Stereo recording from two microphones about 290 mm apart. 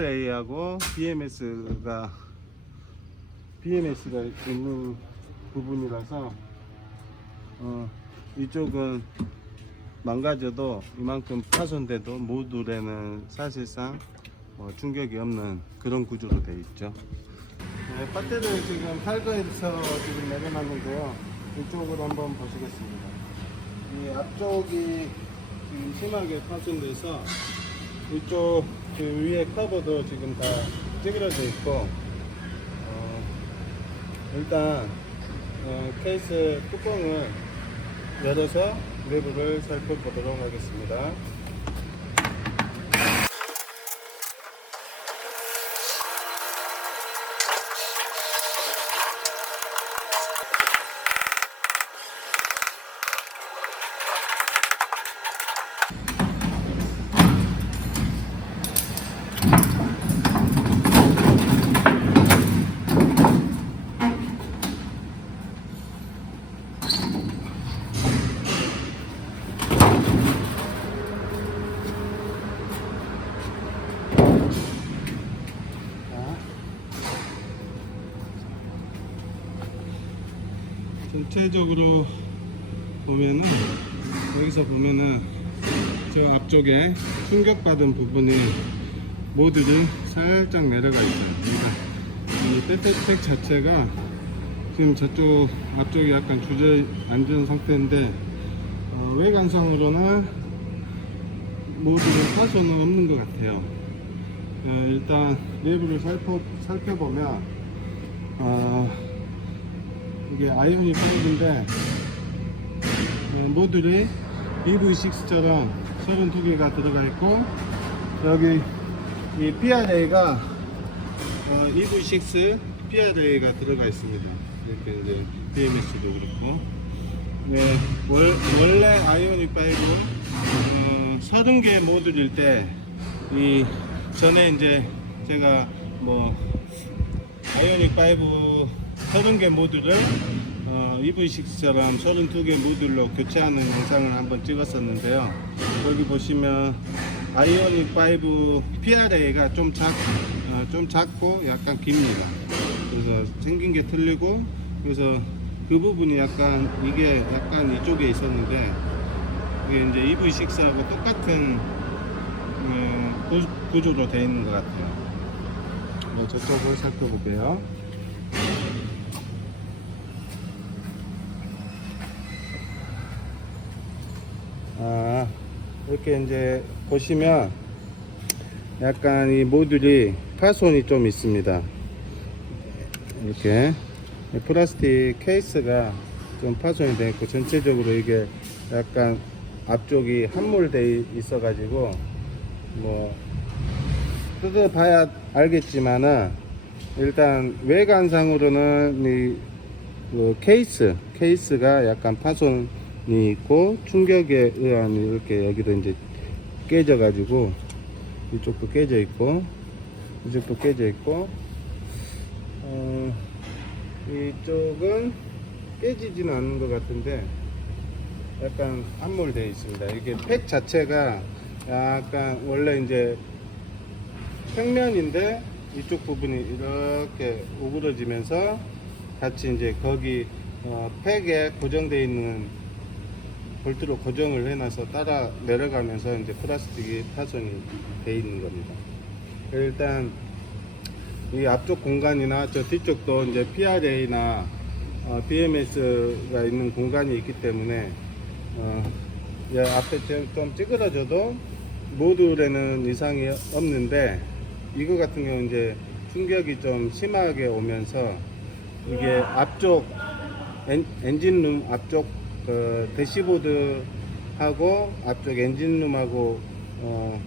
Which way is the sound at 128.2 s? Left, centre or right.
Right.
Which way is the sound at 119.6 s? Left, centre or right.
Centre.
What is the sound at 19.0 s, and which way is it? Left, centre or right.
Speech, centre.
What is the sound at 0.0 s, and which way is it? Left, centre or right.
A man's voice, centre.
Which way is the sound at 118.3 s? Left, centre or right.
Centre.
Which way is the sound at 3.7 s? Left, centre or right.
Centre.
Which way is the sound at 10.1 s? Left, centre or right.
Centre.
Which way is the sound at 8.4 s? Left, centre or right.
Centre.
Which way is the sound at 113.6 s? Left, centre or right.
Centre.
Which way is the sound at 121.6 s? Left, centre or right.
Right.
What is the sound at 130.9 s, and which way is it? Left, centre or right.
Speech, right.